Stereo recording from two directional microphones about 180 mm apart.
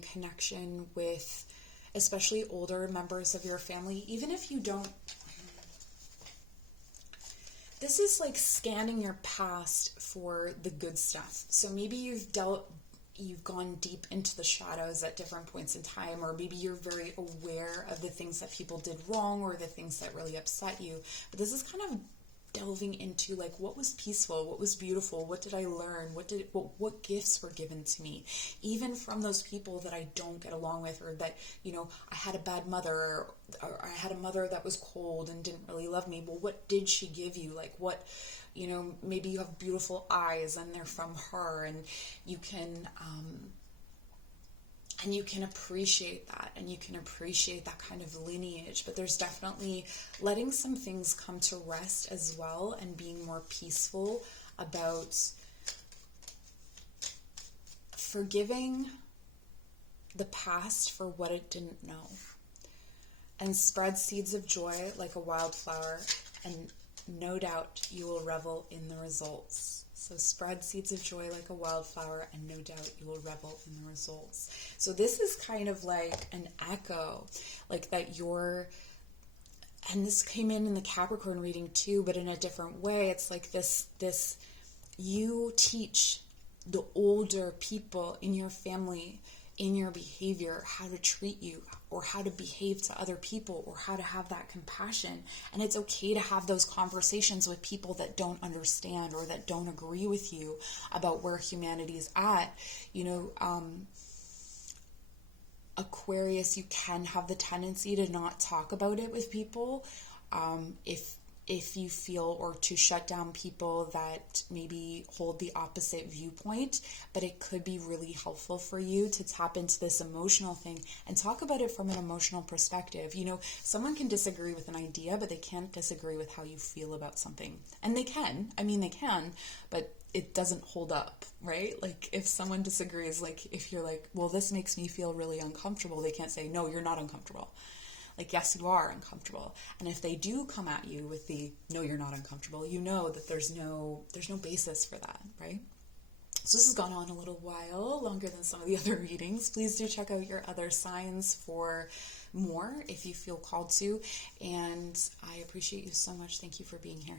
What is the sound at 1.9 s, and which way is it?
Speech, 40° left (ahead or behind).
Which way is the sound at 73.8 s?
35° left (ahead or behind).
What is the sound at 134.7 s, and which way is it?
A woman's voice, 45° left (ahead or behind).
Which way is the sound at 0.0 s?
40° left (ahead or behind).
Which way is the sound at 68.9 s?
35° left (ahead or behind).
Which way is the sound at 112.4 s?
40° left (ahead or behind).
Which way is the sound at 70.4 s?
35° left (ahead or behind).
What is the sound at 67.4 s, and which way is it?
Speech, 35° left (ahead or behind).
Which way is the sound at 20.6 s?
35° left (ahead or behind).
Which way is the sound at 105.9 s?
35° left (ahead or behind).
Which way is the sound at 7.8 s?
35° left (ahead or behind).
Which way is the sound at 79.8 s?
35° left (ahead or behind).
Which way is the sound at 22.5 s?
35° left (ahead or behind).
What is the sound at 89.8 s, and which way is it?
Speech, 35° left (ahead or behind).